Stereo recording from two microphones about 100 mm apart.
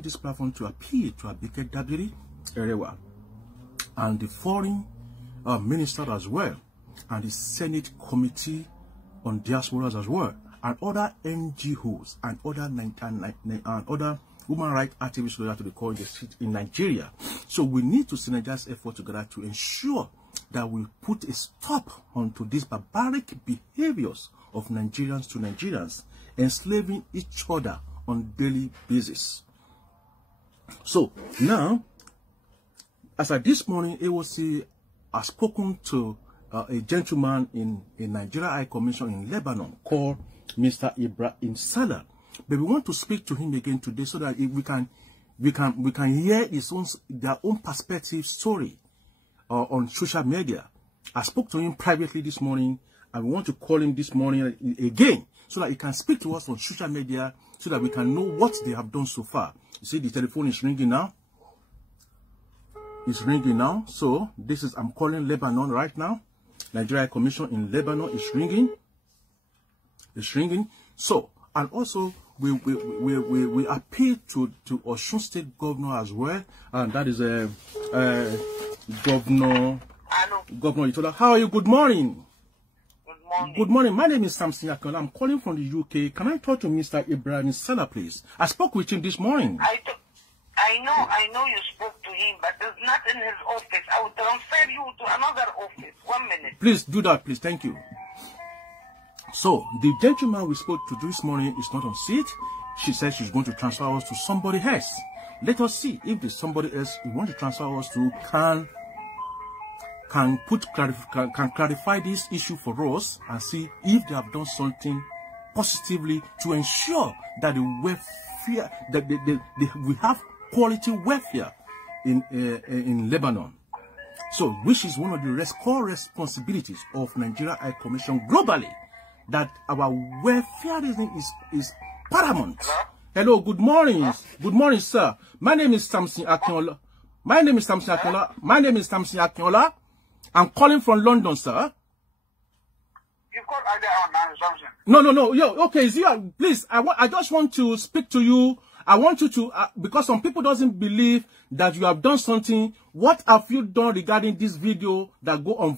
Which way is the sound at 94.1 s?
60° left (ahead or behind).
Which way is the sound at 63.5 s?
30° right (ahead or behind).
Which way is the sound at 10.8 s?
30° right (ahead or behind).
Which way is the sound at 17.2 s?
30° right (ahead or behind).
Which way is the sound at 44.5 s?
30° right (ahead or behind).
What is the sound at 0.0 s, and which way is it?
Speech, 30° right (ahead or behind).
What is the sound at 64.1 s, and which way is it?
Speech, 40° right (ahead or behind).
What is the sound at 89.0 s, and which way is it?
Speech, 15° right (ahead or behind).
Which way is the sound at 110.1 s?
25° right (ahead or behind).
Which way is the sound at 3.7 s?
30° right (ahead or behind).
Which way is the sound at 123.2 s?
15° right (ahead or behind).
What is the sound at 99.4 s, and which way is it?
Speech, 20° right (ahead or behind).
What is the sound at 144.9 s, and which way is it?
A man's voice, 20° right (ahead or behind).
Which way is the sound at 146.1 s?
25° right (ahead or behind).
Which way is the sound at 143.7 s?
55° left (ahead or behind).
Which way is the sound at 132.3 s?
20° right (ahead or behind).